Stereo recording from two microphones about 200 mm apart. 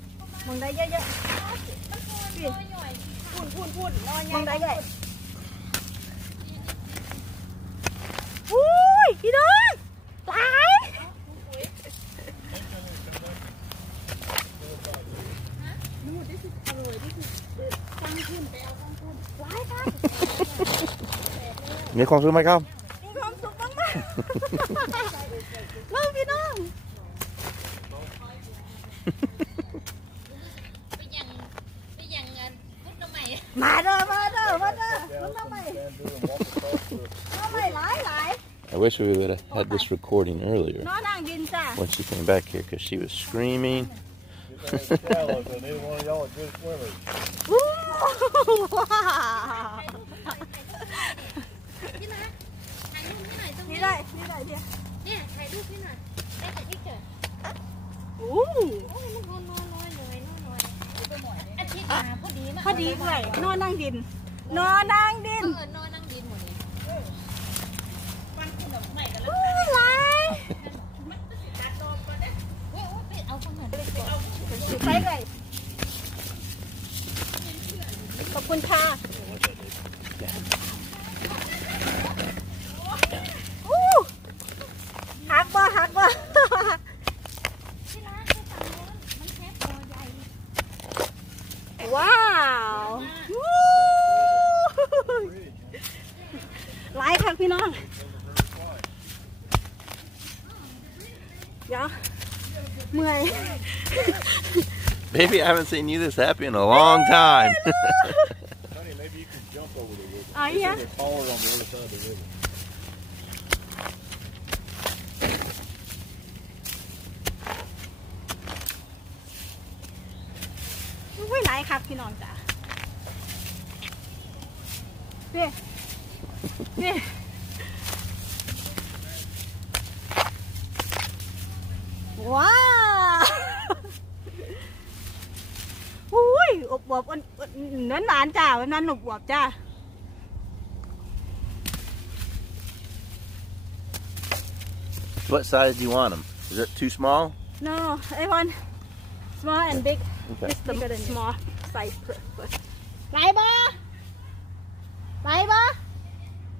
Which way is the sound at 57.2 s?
Centre (ahead or behind).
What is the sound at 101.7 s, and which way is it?
Speech, 10° left (ahead or behind).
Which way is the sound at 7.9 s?
Centre (ahead or behind).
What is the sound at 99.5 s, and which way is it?
Walk, 5° right (ahead or behind).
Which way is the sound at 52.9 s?
55° left (ahead or behind).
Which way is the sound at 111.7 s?
50° right (ahead or behind).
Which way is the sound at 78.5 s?
25° left (ahead or behind).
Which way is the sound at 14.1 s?
5° left (ahead or behind).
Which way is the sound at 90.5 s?
Centre (ahead or behind).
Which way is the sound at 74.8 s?
Centre (ahead or behind).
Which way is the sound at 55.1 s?
50° left (ahead or behind).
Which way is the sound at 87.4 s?
Centre (ahead or behind).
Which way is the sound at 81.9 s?
50° right (ahead or behind).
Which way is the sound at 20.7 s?
25° left (ahead or behind).